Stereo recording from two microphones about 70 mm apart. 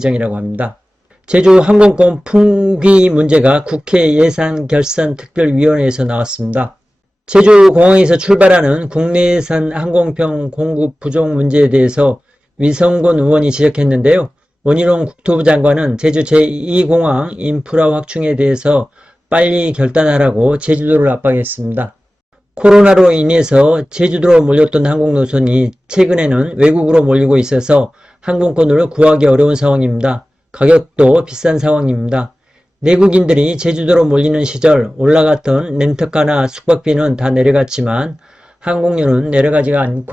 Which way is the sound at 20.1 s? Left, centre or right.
Centre.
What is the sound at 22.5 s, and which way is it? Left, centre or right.
Speech, centre.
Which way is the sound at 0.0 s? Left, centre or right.
Centre.